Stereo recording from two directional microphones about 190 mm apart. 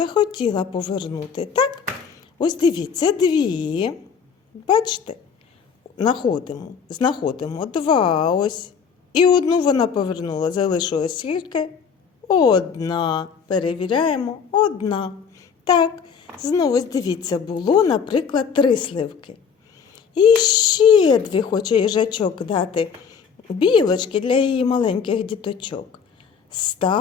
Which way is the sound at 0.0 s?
25° left (ahead or behind).